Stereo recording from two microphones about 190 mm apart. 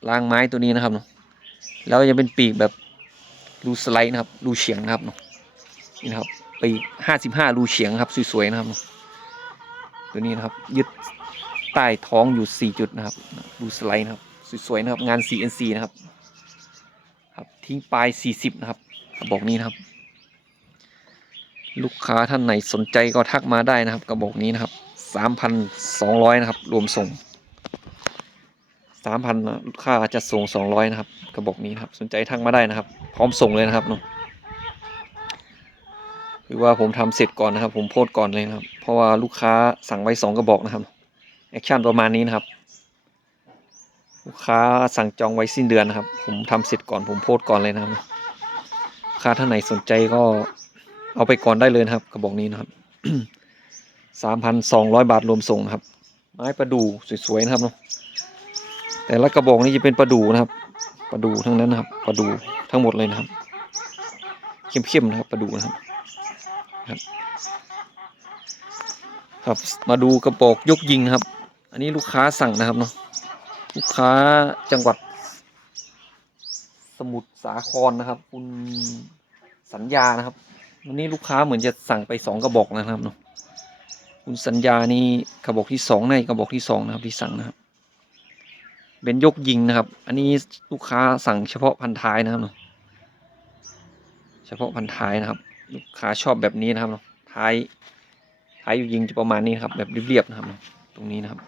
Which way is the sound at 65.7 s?
45° left (ahead or behind).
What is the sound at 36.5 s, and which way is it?
Speech, centre (ahead or behind).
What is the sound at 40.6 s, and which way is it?
Speech, centre (ahead or behind).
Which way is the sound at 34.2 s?
55° left (ahead or behind).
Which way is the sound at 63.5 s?
60° left (ahead or behind).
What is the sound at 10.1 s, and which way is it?
Speech, 10° right (ahead or behind).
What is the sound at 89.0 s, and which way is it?
Speech, 5° left (ahead or behind).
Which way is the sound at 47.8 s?
50° left (ahead or behind).